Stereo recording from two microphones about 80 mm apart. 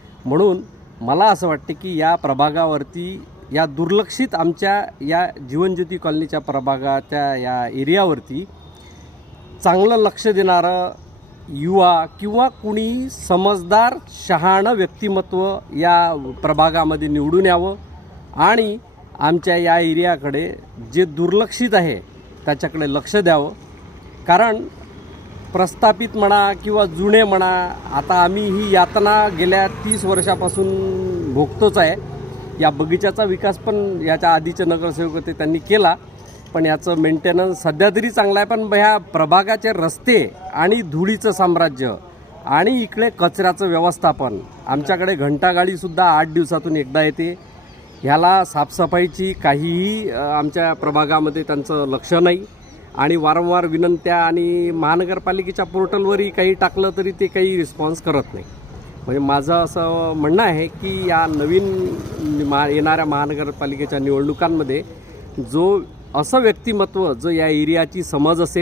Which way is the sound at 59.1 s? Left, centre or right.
Right.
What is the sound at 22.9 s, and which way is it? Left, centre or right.
Speech, right.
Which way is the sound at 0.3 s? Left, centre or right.
Right.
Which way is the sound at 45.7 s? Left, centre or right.
Right.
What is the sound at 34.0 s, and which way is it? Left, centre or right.
Speech, right.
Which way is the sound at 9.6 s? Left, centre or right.
Right.